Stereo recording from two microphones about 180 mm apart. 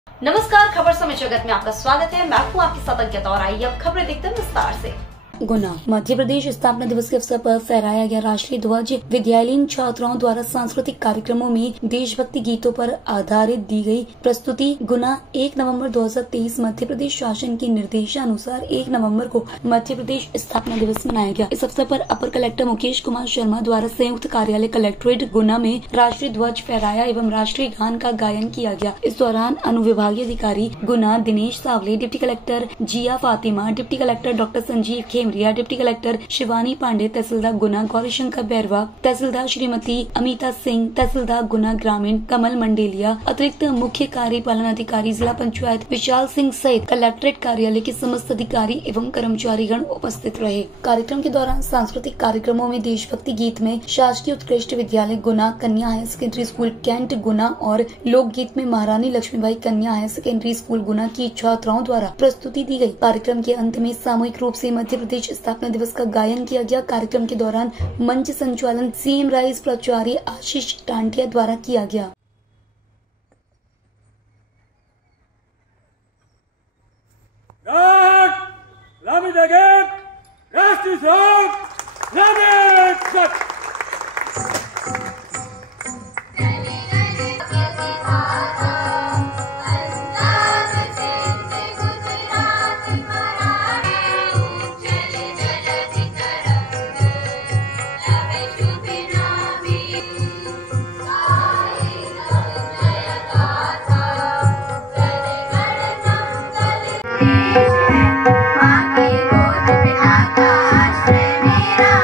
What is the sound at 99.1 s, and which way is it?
Music, 50° left (ahead or behind).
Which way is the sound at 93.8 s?
50° left (ahead or behind).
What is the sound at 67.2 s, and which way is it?
A woman's voice, centre (ahead or behind).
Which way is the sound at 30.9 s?
45° left (ahead or behind).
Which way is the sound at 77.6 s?
50° right (ahead or behind).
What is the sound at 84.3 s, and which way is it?
Music, 35° right (ahead or behind).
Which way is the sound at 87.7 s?
5° right (ahead or behind).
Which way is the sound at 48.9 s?
40° left (ahead or behind).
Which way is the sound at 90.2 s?
10° right (ahead or behind).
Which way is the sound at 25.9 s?
50° left (ahead or behind).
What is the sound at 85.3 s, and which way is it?
Music, 20° right (ahead or behind).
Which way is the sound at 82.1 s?
45° right (ahead or behind).